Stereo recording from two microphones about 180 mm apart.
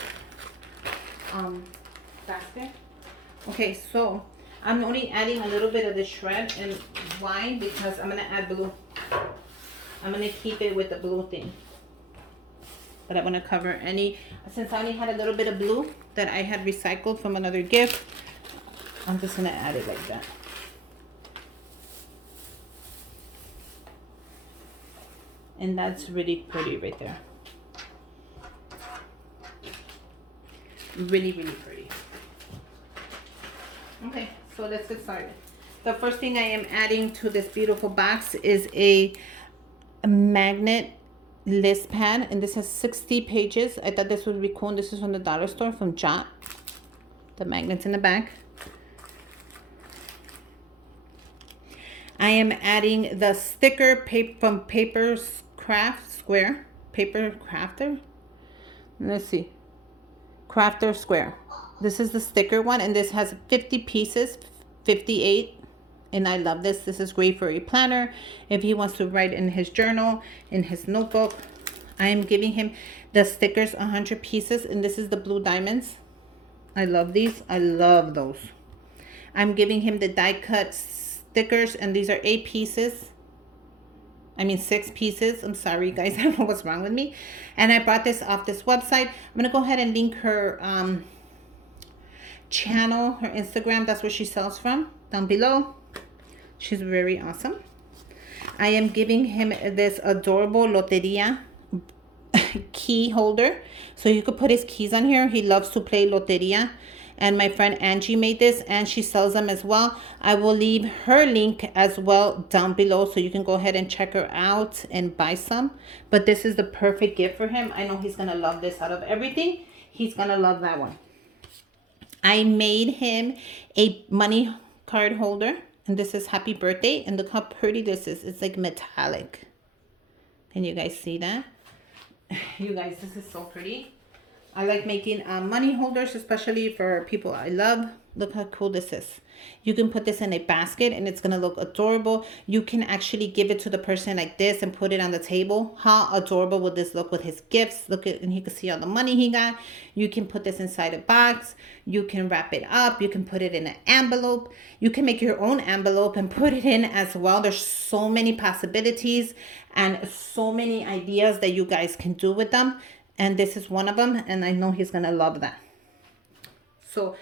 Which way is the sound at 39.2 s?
45° right (ahead or behind).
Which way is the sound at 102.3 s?
30° right (ahead or behind).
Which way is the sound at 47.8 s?
45° right (ahead or behind).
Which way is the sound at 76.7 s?
55° right (ahead or behind).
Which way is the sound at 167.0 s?
65° right (ahead or behind).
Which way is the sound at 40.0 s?
35° right (ahead or behind).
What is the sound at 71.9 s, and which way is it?
Speech, 45° right (ahead or behind).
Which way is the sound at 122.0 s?
45° right (ahead or behind).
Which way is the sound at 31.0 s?
70° right (ahead or behind).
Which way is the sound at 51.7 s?
40° right (ahead or behind).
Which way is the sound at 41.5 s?
35° right (ahead or behind).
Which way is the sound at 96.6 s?
55° right (ahead or behind).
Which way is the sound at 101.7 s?
25° right (ahead or behind).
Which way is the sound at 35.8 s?
40° right (ahead or behind).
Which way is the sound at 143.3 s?
35° right (ahead or behind).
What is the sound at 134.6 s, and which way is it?
A woman's voice, 45° right (ahead or behind).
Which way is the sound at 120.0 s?
50° right (ahead or behind).